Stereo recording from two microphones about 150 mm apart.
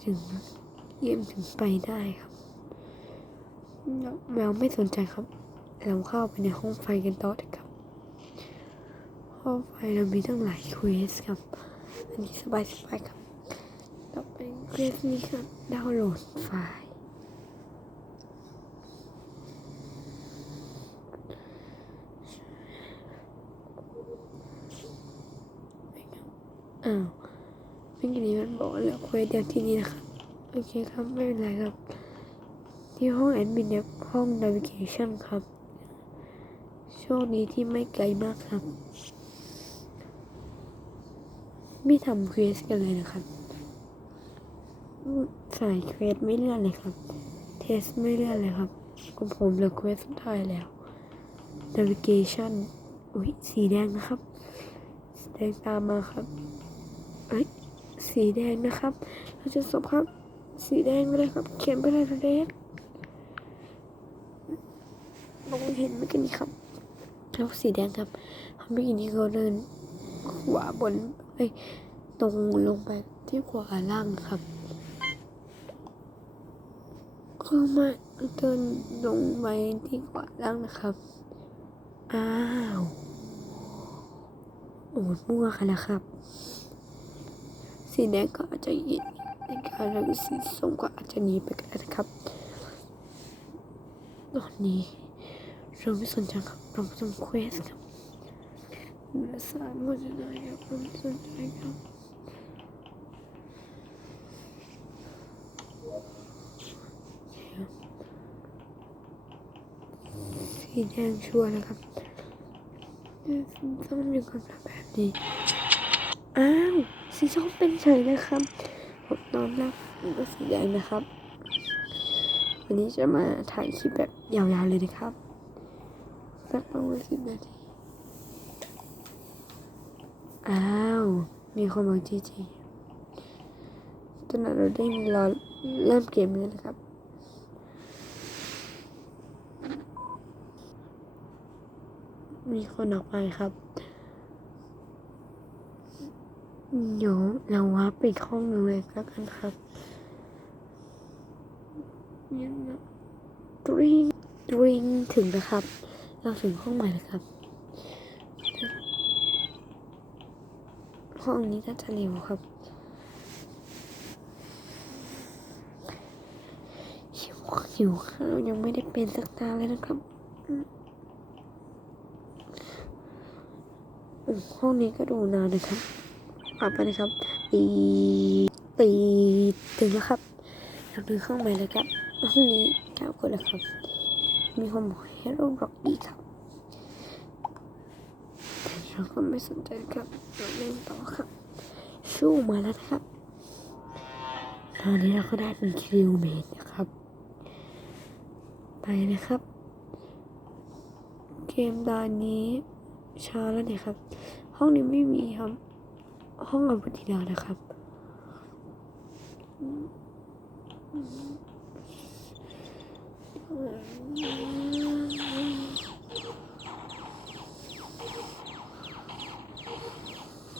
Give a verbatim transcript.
ถึงเยี่ยมถึงไปได้ครับแมวไม่สนใจครับเราเข้าไปในห้องไฟกันต่อเลยครับห้องไฟเรามีตั้งหลายเควสครับอันนี้สบายสบายครับต่อไปเควสนี้ครับดาวน์โหลดไฟล์อ้าวเมื่อกี้นี้มันบอกเหลือเควสเดียวที่นี่นะครับโอเคครับไม่เป็นไรครับที่ห้องแอดมินเนี่ยห้อง navigation ครับโชคดีที่ไม่ไกลมากครับไม่ทำเควสกันเลยนะครับสายเควสไม่เลื่อนเลยครับเทสไม่เลื่อนเลยครับของผมเหลือเควสสุดท้ายแล้ว navigation อุ้ยสีแดงนะครับสีแดงตามมาครับเอ้ยสีแดงนะครับเราจะสอบครับสีแดงไปเลยครับเขียนไปเลยเด็กมองเห็นไม่กันนี่ครับแล้วสีแดงครับทำให้กินนี้เขาเดินขวาบนไอ้ตรงลงไปที่ขวาล่างครับก็มาเดินลงไปที่ขวาล่างนะครับอ้าวโอ้มั่วกันนะครับสีแดงก็อาจจะยิงในการแล้วสีส้มก็อาจจะหนีไปกันนะครับตอนนี้เราไม่สนใจครับเราทำเควสครับเนื้อสารหมดเลยครับเราไม่สนใจครับสีแดงชัวร์นะครับต้องมีความลับแบบนี้อ้าวสีส้มเป็นเฉยนะครับผมนอนรับก็สีแดงนะครับวันนี้จะมาถ่ายคลิปแบบยาวๆเลยนะครับสักประมาณสิบนาทีอ้าวมีคนบอกจีจีตอนนั้นเราได้รอเริ่มเกมเลยนะครับมีคนออกไปครับเดี๋ยวเราว่าไปห้องนึงเลยแล้วกันครับยังนะดริงดริงถึงนะครับเราถึงห้องใหม่แล้วครับห้องนี้น่าจะเร็วครับหิวหิวข้าวยังไม่ได้เป็นสักตาเลยนะครับห้องนี้ก็ดูนานนะครับอ่านไปนะครับตีตีถึงแล้วครับเราดูห้องใหม่เลยครับห้องนี้เก้าคนแล้วครับมีคนบอกให้เราบล็อกดีครับแต่เราก็ไม่สนใจครับเราเล่นต่อครับชู้มาแล้วครับตอนนี้เราก็ได้เป็นคิวเมทนะครับไปนะครับเกมตอนนี้ช้าแล้วเนี่ยครับห้องนี้ไม่มีครับห้องอาวุธทีเดียวนะครับ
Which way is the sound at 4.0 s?
Centre (ahead or behind).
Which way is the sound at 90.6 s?
5° left (ahead or behind).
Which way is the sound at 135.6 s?
30° left (ahead or behind).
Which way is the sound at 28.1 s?
Centre (ahead or behind).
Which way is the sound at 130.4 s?
Centre (ahead or behind).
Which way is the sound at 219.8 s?
35° left (ahead or behind).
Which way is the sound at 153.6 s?
Centre (ahead or behind).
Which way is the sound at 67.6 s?
35° left (ahead or behind).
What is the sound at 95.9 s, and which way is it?
Speech, centre (ahead or behind).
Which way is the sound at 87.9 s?
5° right (ahead or behind).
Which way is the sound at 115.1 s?
10° right (ahead or behind).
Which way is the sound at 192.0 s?
10° right (ahead or behind).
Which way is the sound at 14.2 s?
Centre (ahead or behind).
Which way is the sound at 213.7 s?
10° right (ahead or behind).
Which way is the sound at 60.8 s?
5° right (ahead or behind).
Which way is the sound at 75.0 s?
10° right (ahead or behind).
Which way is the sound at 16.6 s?
25° left (ahead or behind).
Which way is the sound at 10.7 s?
10° left (ahead or behind).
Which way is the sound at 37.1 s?
20° left (ahead or behind).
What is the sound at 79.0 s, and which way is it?
A woman's voice, 5° left (ahead or behind).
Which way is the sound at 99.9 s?
Centre (ahead or behind).